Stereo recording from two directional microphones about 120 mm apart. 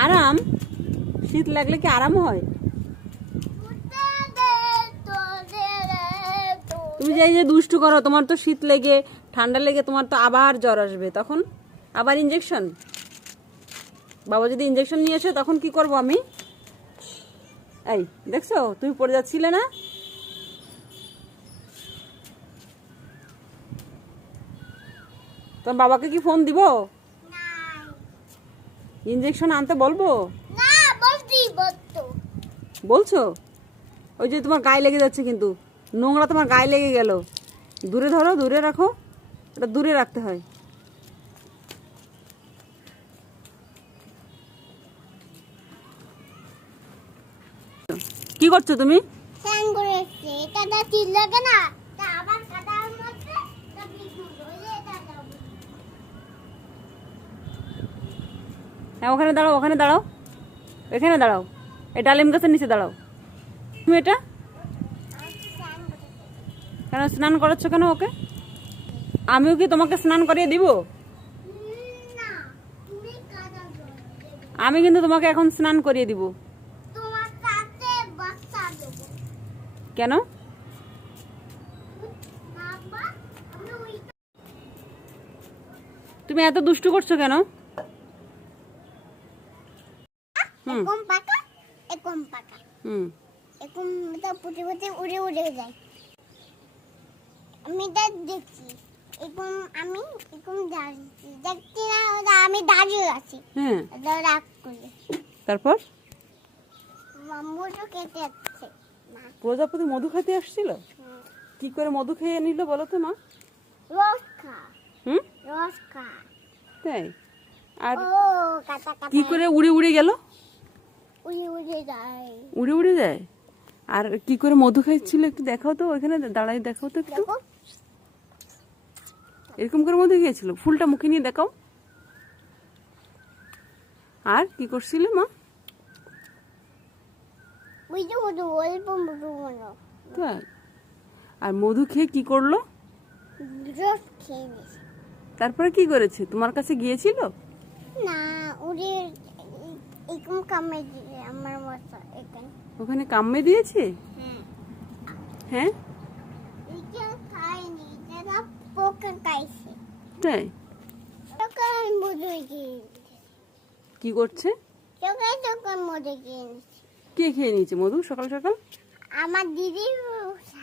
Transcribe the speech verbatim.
আরাম? শীত লাগলে কি আরাম হয়? তুমি যে এই যে দুষ্টু করো, তোমার তো শীত লেগে ঠান্ডা লেগে তোমার তো আবার জ্বর আসবে, তখন আবার ইঞ্জেকশন। বাবা যদি ইঞ্জেকশন নিয়ে আসে তখন কি করব আমি? এই দেখছো তুমি পড়ে যাচ্ছিলে না? তোমার বাবাকে কি ফোন দিব? ইঞ্জেকশন আনতে বলবো? বলছো? ওই যে তোমার গায়ে লেগে যাচ্ছে, কিন্তু নোংরা তোমার গায়ে লেগে গেল। দূরে ধরো, দূরে রাখো, এটা দূরে রাখতে হয়। কি করছো তুমি? হ্যাঁ ওখানে দাঁড়াও, ওখানে দাঁড়াও, এখানে দাঁড়াও, এই ডালিম গাছের নিচে দাঁড়াও। তুমি এটা কেন স্নান করাচ্ছ কেন ওকে? আমিও কি তোমাকে স্নান করিয়ে দিব? আমি কিন্তু তোমাকে এখন স্নান করিয়ে দিব। কেন? তুমি এত দুষ্টু করছো কেন? হুম পাকা এরকম পাকা হুম এরকম তো পুটি পুটি উড়ে উড়ে যায়। আমি দেখছি এরকম, আমি এরকম দাঁড়িয়েছি, দেখছি না আমি দাঁড়িয়ে আছি। হ্যাঁ রাগ করে তারপর মধু খেতে আসছে। প্রজাপতি মধু খেতে আসছিল? কি করে মধু খেয়ে নিল বলো তো মা? রস খা। হুম রস খা। তাই? আর কি করে উড়ে উড়ে গেল? উড়ে উড়ে যায়। উড়ে উড়ে যায়? আর কি করে মধু খাইছিল একটু দেখাও তো, ওইখানে দাঁড়াই দেখাও তো একটু। এরকম করে মধু খেয়েছিল? ফুলটা মুখে নিয়ে দেখাও। আর কি করছিলে মা? আর মধু খেয়ে কি করলো? তারপরে কি করেছে? তোমার কাছে গিয়েছিল? না, ওখানে কামড়ে দিয়েছে? হ্যাঁ তাই? কি করছে? কে খেয়ে নিয়েছে মধু সকাল সকাল? আমার দিদি।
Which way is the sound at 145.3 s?
20° left (ahead or behind).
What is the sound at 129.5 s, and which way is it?
Speech, 20° left (ahead or behind).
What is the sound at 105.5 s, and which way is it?
Speech, 20° right (ahead or behind).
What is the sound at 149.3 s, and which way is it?
Speech, 25° right (ahead or behind).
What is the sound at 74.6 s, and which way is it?
Speech, 10° right (ahead or behind).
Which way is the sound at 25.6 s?
25° right (ahead or behind).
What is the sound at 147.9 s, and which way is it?
Speech, 35° right (ahead or behind).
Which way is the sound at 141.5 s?
25° left (ahead or behind).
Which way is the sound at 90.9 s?
25° right (ahead or behind).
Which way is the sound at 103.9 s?
45° right (ahead or behind).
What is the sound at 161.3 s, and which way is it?
A child's voice, 45° right (ahead or behind).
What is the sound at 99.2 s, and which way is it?
Speech, 10° right (ahead or behind).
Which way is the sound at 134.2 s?
20° left (ahead or behind).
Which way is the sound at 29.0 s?
25° right (ahead or behind).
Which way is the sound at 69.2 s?
10° right (ahead or behind).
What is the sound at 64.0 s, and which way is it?
Speech, 10° right (ahead or behind).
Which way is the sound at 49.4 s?
45° right (ahead or behind).